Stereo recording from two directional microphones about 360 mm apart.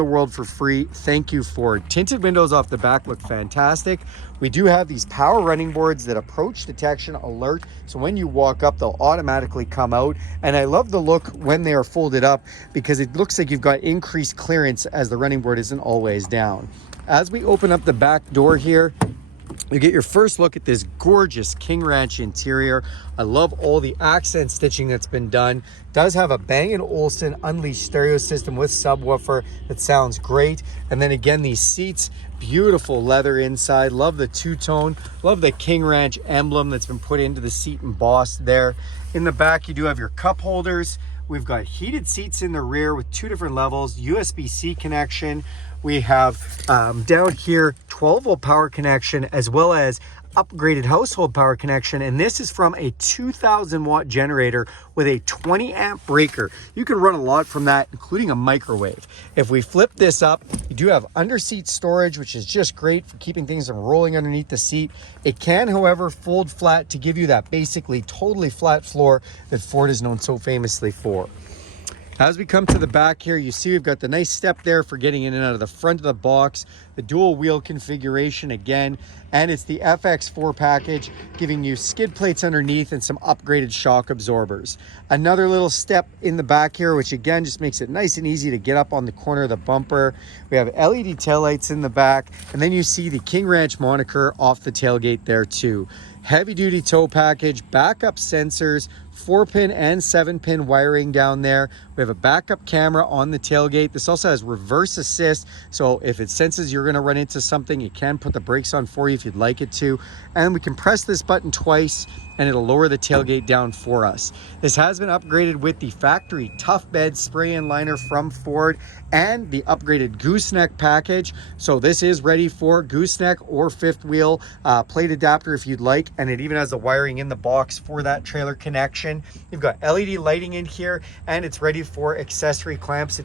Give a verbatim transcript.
the world for free. Thank you, Ford. Tinted windows off the back look fantastic. We do have these power running boards that approach detection alert, so when you walk up they'll automatically come out. And I love the look when they are folded up because it looks like you've got increased clearance as the running board isn't always down. As we open up the back door here, you get your first look at this gorgeous King Ranch interior. I love all the accent stitching that's been done. Does have a Bang and Olufsen Unleashed stereo system with subwoofer that sounds great. And then again, these seats, beautiful leather inside. Love the two-tone. Love the King Ranch emblem that's been put into the seat embossed there. In the back, you do have your cup holders. We've got heated seats in the rear with two different levels, U S B C connection. We have um, down here twelve volt power connection as well as upgraded household power connection, and this is from a two thousand watt generator with a twenty amp breaker. You can run a lot from that, including a microwave. If we flip this up, you do have under seat storage, which is just great for keeping things from rolling underneath the seat. It can, however, fold flat to give you that basically totally flat floor that Ford is known so famously for. As we come to the back here, you see we've got the nice step there for getting in and out of the front of the box, the dual wheel configuration again, and it's the F X four package giving you skid plates underneath and some upgraded shock absorbers. Another little step in the back here, which again just makes it nice and easy to get up on the corner of the bumper. We have L E D taillights in the back, and then you see the King Ranch moniker off the tailgate there too. Heavy duty tow package, backup sensors, four pin and seven pin wiring down there. We have a backup camera on the tailgate. This also has reverse assist, so if it senses you're going to run into something, it can put the brakes on for you if you'd like it to. And we can press this button twice and it'll lower the tailgate down for us. This has been upgraded with the factory Tough Bed spray-in liner from Ford and the upgraded gooseneck package. So this is ready for gooseneck or fifth wheel uh, plate adapter if you'd like, and it even has the wiring in the box for that trailer connection. You've got L E D lighting in here, and it's ready for accessory clamps if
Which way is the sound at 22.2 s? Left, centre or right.
Centre.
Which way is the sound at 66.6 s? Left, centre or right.
Centre.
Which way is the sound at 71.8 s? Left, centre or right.
Right.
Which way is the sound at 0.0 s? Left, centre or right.
Centre.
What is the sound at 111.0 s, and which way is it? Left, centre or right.
Speech, centre.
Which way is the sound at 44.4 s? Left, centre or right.
Centre.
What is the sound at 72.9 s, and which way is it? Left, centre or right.
Speech, centre.